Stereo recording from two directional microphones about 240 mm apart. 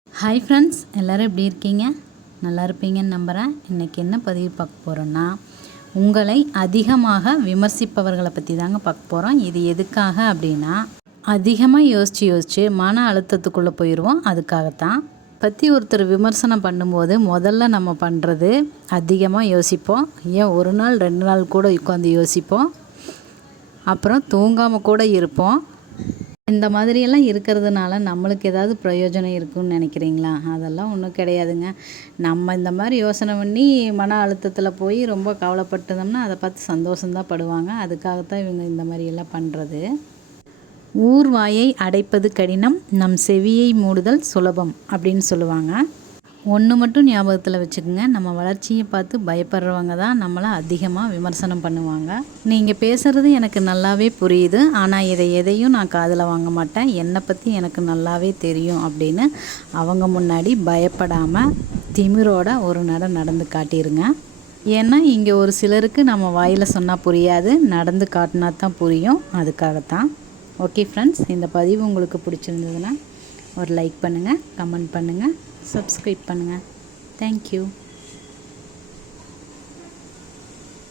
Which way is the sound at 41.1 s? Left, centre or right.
Right.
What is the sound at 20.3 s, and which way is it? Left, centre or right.
A woman's voice, right.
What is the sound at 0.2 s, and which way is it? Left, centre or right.
A woman's voice, right.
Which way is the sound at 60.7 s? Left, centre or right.
Right.